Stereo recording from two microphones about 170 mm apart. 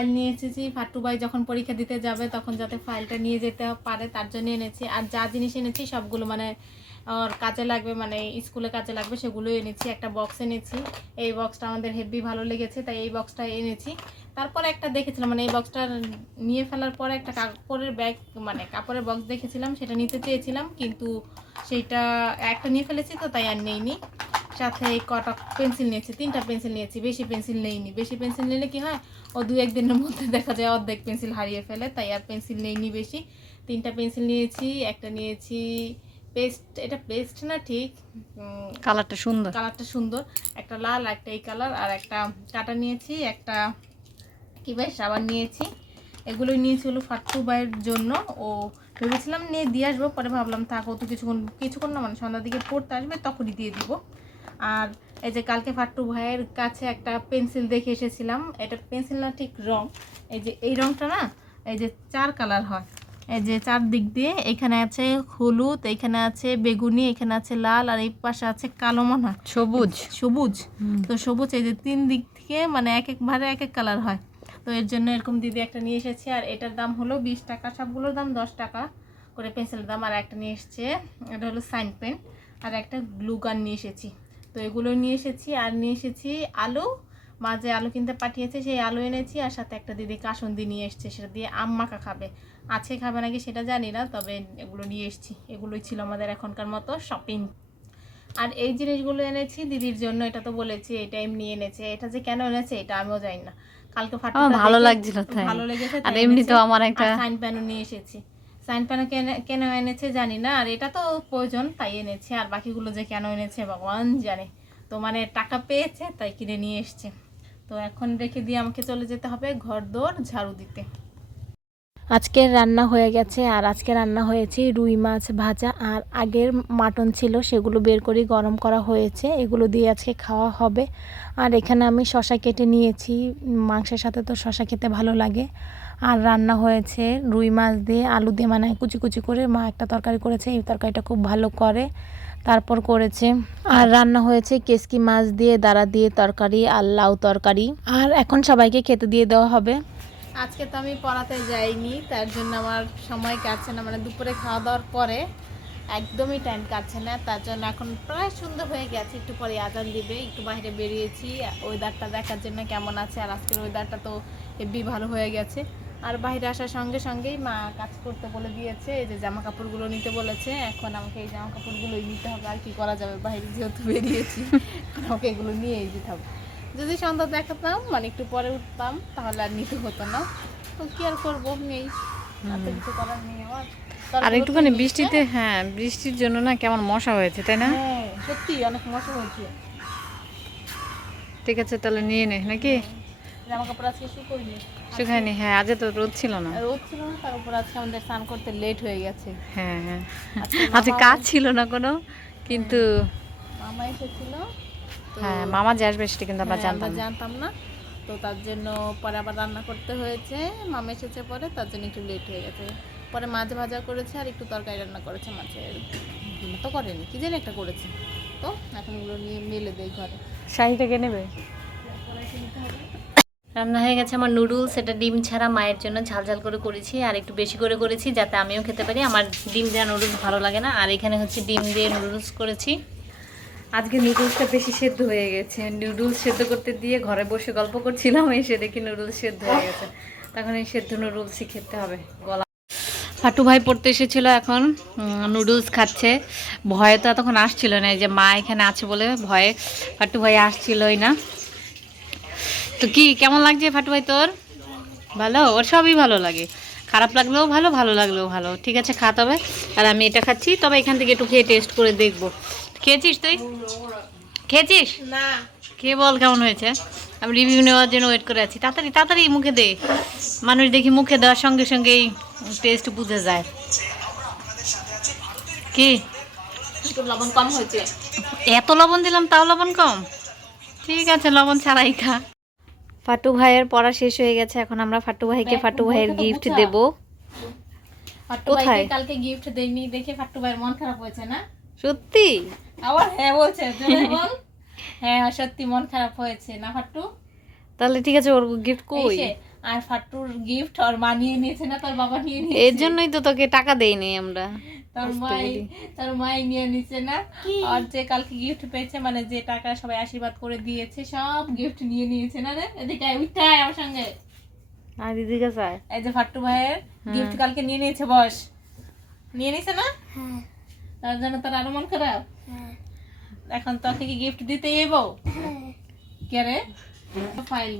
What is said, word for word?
নিয়ে এসেছি ফাট্টু ভাই যখন পরীক্ষা দিতে যাবে তখন যাতে ফাইলটা নিয়ে যেতে পারে তার জন্য এনেছি। আর যা জিনিস এনেছি সবগুলো মানে ওর কাজে লাগবে, মানে স্কুলে কাজে লাগবে সেগুলোই এনেছি। একটা বক্স এনেছি, এই বক্সটা আমাদের হেভি ভালো লেগেছে তাই এই বক্সটা এনেছি। তারপরে একটা দেখেছিলাম মানে এই বক্সটা নিয়ে ফেলার পরে একটা কাপড়ের ব্যাগ মানে কাপড়ের বক্স দেখেছিলাম, সেটা নিতে চেয়েছিলাম কিন্তু সেইটা একটা নিয়ে ফেলেছি তো তাই আর নেইনি। সাথে কটা পেন্সিল নিয়েছি, তিনটা পেন্সিল নিয়েছি, বেশি পেন্সিল নেইনি। বেশি পেন্সিল নিলে কি হয় ও দু একদিনের মধ্যে দেখা যায় অর্ধেক পেন্সিল হারিয়ে ফেলে, তাই আর পেন্সিল নেইনি বেশি। তিনটা পেন্সিল নিয়েছি, একটা নিয়েছি পেস্ট, এটা পেস্ট না ঠিক কালারটা সুন্দর, কালারটা সুন্দর, একটা লাল একটা এই কালার, আর একটা কাটা নিয়েছি, একটা কি বেশ সাবান নিয়েছি। এগুলোই নিয়েছি হলো ফাট্টু ভাইয়ের জন্য। ও ভেবেছিলাম নিয়ে দিয়ে আসবো, পরে ভাবলাম থাক ও তো কিছুক্ষণ কিছুক্ষণ না মানে সন্ধ্যার দিকে পড়তে আসবে তখনই দিয়ে দিব। আর এই যে কালকে ফাট্টু ভাইয়ের কাছে একটা পেন্সিল দেখে এসেছিলাম, এটা পেন্সিল না ঠিক রং, এই যে এই রংটা না এই যে চার কালার হয়, এই যে চার দিক দিয়ে এখানে আছে হলুদ, এখানে আছে বেগুনি, এখানে আছে লাল, আর এই পাশে আছে কালো মনে হয় সবুজ সবুজ তো সবুজ, এই যে তিন দিক থেকে মানে এক এক ভারে এক এক কালার হয়। তো এর জন্য এরকম দিদি একটা নিয়ে এসেছি। আর এটার দাম হলো বিশ টাকা, সবগুলোর দাম দশ টাকা করে পেন্সিলের দাম। আর একটা নিয়ে এসেছে এটা হলো সাইন পেন, আর একটা গ্লু গান নিয়ে এসেছি। তো এগুলো নিয়ে এসেছি। আর নিয়ে এসেছি আলু, মাঝে আলু কিনতে পাঠিয়েছে সেই আলু এনেছি। আর সাথে একটা দিদি কাসুন্দি নিয়ে এসছে, সেটা দিয়ে আম মাখা খাবে, আছে খাবে নাকি সেটা জানি না, তবে এগুলো নিয়ে এসেছি। এগুলোই ছিল আমাদের এখনকার মতো শপিং। আর এই জিনিসগুলো এনেছি দিদির জন্য, এটা তো বলেছি এটা এমনি এনেছে, এটা যে কেন এনেছে এটা আমিও জানি না। কালকে ফাটা ভালো লাগছিল তাই ভালো লেগেছে, আর এমনি তো আমার একটা সাইন পেনও নিয়ে এসেছি। সাইন পেনও কেন কেন এনেছে জানি না, আর এটা তো প্রয়োজন তাই এনেছে, আর বাকিগুলো যে কেন এনেছে ভগবান জানে। তো মানে টাকা পেয়েছে তাই কিনে নিয়ে এসছে। তো এখন রেখে দিয়ে আমাকে চলে যেতে হবে ঘর দোর ঝাড়ু দিতে। আজকের রান্না হয়ে গেছে। আর আজকে রান্না হয়েছে রুই মাছ ভাজা, আর আগের মাটন ছিল সেগুলো বের করে গরম করা হয়েছে, এগুলো দিয়ে আজকে খাওয়া হবে। আর এখানে আমি শসা কেটে নিয়েছি, মাংসের সাথে তো শসা খেতে ভালো লাগে। আর রান্না হয়েছে রুই মাছ দিয়ে আলু দিয়ে, মানে কুচি কুচি করে মা একটা তরকারি করেছে, এই তরকারিটা খুব ভালো করে তারপর করেছে। আর রান্না হয়েছে কেসকি মাছ দিয়ে দাঁড়া দিয়ে তরকারি আর লাউ তরকারি। আর এখন সবাইকে খেতে দিয়ে দেওয়া হবে। আজকে তো আমি পড়াতে যাইনি, তার জন্য আমার সময় কাটছে না, মানে দুপুরে খাওয়া দাওয়ার পরে একদমই টাইম কাটছে না, তার জন্য এখন প্রায় সুন্দর হয়ে গেছে, একটু পরে আজান দিবে, একটু বাইরে বেরিয়েছি ওয়েদারটা দেখার জন্য কেমন আছে। আর আজকের ওয়েদারটা তো হেবি ভালো হয়ে গেছে। আর বাইরে আসার সঙ্গে সঙ্গেই মা কাজ করতে বলে দিয়েছে, এই যে জামা কাপড়গুলো নিতে বলেছে, এখন আমাকে এই জামা কাপড়গুলোই নিতে হবে, আর কি করা যাবে, বাইরে যেহেতু বেরিয়েছি আমাকে এগুলো নিয়েই যেতে হবে। যদি সন্ধ্যা দেখাতাম মানে একটু পরে উঠতাম তাহলে আর নিতে হতো না। তো কি আর করবো, নেই, কিছু করার নেই আমার। আর একটুখানি বৃষ্টিতে, হ্যাঁ বৃষ্টির জন্য না কেমন মশা হয়েছে, তাই না? হ্যাঁ সত্যি অনেক মশা হয়েছে। ঠিক আছে তাহলে নিয়ে নে নাকি? জামা কাপড় আজকে শুকোয়নি, শুকায়নি। হ্যাঁ আজ তো রোদ ছিল না, রোদ ছিল না, তার উপর আজকে আমাদের স্নান করতে লেট হয়ে গেছে। হ্যাঁ হ্যাঁ আজকে কাজ ছিল না কোনো, কিন্তু মামা এসেছিল। হ্যাঁ মামা যে আসবে সেটা কিন্তু আমরা জানতাম জানতাম না, তো তার জন্য পরে আবার রান্না করতে হয়েছে। মামা এসেছে পরে, তার জন্য একটু লেট হয়ে গেছে। পরে মাছ ভাজা করেছে আর একটু তরকারি রান্না করেছে, মাছের তো করেনি, কি জানি একটা করেছে। তো এখন ওগুলো নিয়ে মেলে দেয় ঘরে। শাড়িটাকে নেবে, রান্না হয়ে গেছে আমার নুডলস। এটা ডিম ছাড়া মায়ের জন্য ঝাল ঝাল করে করেছি, আর একটু বেশি করে করেছি যাতে আমিও খেতে পারি। আমার ডিম দেওয়া নুডলস ভালো লাগে না। আর এখানে হচ্ছে ডিম দিয়ে নুডলস করেছি। আজকে নুডলসটা বেশি সেদ্ধ হয়ে গেছে। নুডলস সেদ্ধ করতে দিয়ে ঘরে বসে গল্প করছিলাম, এসে দেখি নুডলস সেদ্ধ হয়ে গেছে। তখন এই সেদ্ধ নুডলসই খেতে হবে। গলা ফাটু ভাই পড়তে এসেছিল, এখন নুডলস খাচ্ছে। ভয়ে তো তখন আসছিল না, এই যে মা এখানে আছে বলে ভয়ে ফাটু ভাই আসছিলই না। তো কি কেমন লাগছে ফাটু ভাই তোর? ভালো, ওর সবই ভালো লাগে, খারাপ লাগলেও ভালো, ভালো লাগলেও ভালো। ঠিক আছে খাতে হবে। আর আমি এটা খাচ্ছি, তবে এখান থেকে একটু খেয়ে টেস্ট করে দেখবো। খেয়েছিস তুই? খেয়েছিস না? খেয়ে বল কেমন হয়েছে। আমি রিভিউ নেওয়ার জন্য ওয়েট করে আছি। তাড়াতাড়ি তাড়াতাড়ি মুখে দে, মানুষ দেখি মুখে দেওয়ার সঙ্গে সঙ্গেই টেস্ট বুঝে যায়। কি লবণ কম হয়েছে? এত লবণ দিলাম তাও লবণ কম? ঠিক আছে লবণ ছাড়াই খা। ফাটু ভাইয়ের পড়া শেষ হয়ে গেছে, এখন আমরা ফাটু ভাইকে ফাটু ভাইয়ের গিফট দেব। ফাটু ভাইকে কালকে গিফট দেইনি দেখে ফাটু ভাইয়ের মন খারাপ হয়েছে না? সত্যি? আবার হ্যাঁ বলছে, বল। হ্যাঁ সত্যি মন খারাপ হয়েছে না ফাটু? তাহলে ঠিক আছে, ওর গিফট কই? আর ফাটুর গিফট ওর মা নিয়ে নিয়েছে না, তোর বাবা নিয়ে নিয়েছে। এর জন্যই তো তোকে টাকা দেইনি আমরা। তোর মাই তোর মাই নিয়ে নিয়েছে না? আর যে কালকে গিফট পেয়েছে, মানে যে টাকা সবাই আশীর্বাদ করে দিয়েছে, সব গিফট নিয়ে নিয়েছে না রে। এদিকে উঠাই আমার সঙ্গে। আর দিদিকে চাই, এই যে ফাটু ভাইয়ের গিফট কালকে নিয়ে নিয়েছে। বস নিয়ে নিয়েছে না? হ্যাঁ। তার জন্য তোর আরো মন খারাপ? হ্যাঁ। এখন তোকে কি গিফট দিতে যাবো? হ্যাঁ। কে রে? ফাইল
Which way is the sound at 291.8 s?
5° right (ahead or behind).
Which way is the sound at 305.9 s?
25° left (ahead or behind).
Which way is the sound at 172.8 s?
Centre (ahead or behind).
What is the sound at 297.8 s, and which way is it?
Speech, 5° right (ahead or behind).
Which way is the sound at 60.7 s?
Centre (ahead or behind).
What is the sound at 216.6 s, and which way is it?
Speech, centre (ahead or behind).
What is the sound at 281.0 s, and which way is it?
Speech, centre (ahead or behind).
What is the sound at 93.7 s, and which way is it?
A woman's voice, centre (ahead or behind).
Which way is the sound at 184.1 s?
5° right (ahead or behind).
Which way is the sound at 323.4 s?
5° right (ahead or behind).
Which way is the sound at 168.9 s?
Centre (ahead or behind).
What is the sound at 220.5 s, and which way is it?
A woman's voice, 20° left (ahead or behind).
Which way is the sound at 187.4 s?
Centre (ahead or behind).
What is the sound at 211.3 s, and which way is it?
Speech, 5° left (ahead or behind).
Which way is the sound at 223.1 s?
Centre (ahead or behind).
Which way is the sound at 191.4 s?
Centre (ahead or behind).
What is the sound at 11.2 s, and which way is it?
Speech, 20° left (ahead or behind).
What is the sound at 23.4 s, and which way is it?
Speech, centre (ahead or behind).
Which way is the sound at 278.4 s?
Centre (ahead or behind).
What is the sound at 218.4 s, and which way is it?
Speech, centre (ahead or behind).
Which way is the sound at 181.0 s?
Centre (ahead or behind).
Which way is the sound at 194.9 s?
Centre (ahead or behind).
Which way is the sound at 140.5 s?
15° right (ahead or behind).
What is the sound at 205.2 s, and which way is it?
A woman's voice, 5° left (ahead or behind).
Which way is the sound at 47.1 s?
Centre (ahead or behind).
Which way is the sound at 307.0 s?
Centre (ahead or behind).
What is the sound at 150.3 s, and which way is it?
Speech, 5° left (ahead or behind).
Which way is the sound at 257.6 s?
Centre (ahead or behind).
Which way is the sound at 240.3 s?
5° left (ahead or behind).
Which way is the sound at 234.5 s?
10° left (ahead or behind).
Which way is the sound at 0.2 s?
Centre (ahead or behind).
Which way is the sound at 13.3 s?
Centre (ahead or behind).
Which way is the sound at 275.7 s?
Centre (ahead or behind).